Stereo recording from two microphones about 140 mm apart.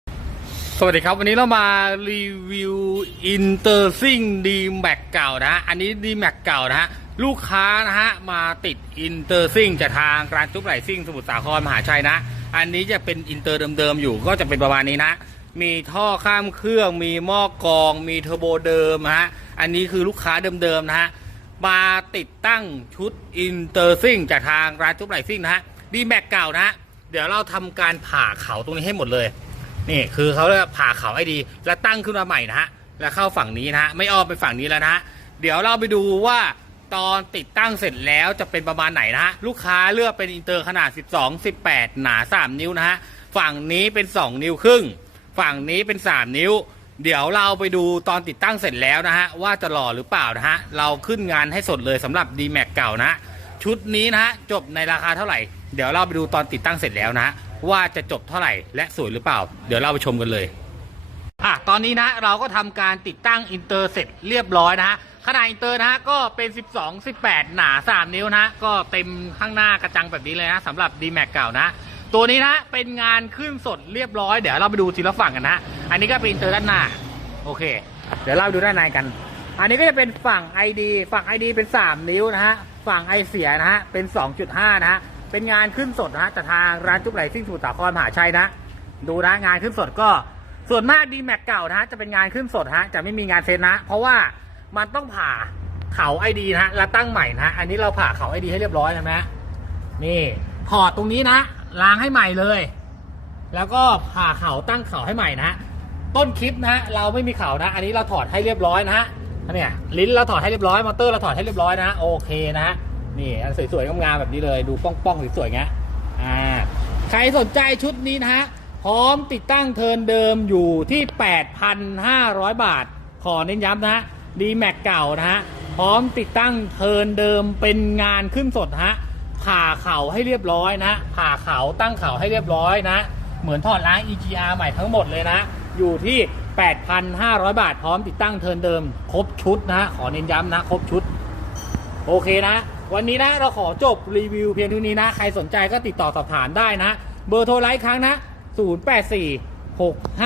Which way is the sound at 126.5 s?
15° left (ahead or behind).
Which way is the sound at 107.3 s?
15° left (ahead or behind).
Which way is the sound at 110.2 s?
5° left (ahead or behind).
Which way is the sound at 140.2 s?
45° left (ahead or behind).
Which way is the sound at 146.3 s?
60° left (ahead or behind).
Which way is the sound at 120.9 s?
65° left (ahead or behind).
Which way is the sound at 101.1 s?
35° left (ahead or behind).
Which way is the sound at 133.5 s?
35° left (ahead or behind).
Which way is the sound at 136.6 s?
55° left (ahead or behind).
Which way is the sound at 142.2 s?
60° left (ahead or behind).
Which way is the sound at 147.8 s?
65° left (ahead or behind).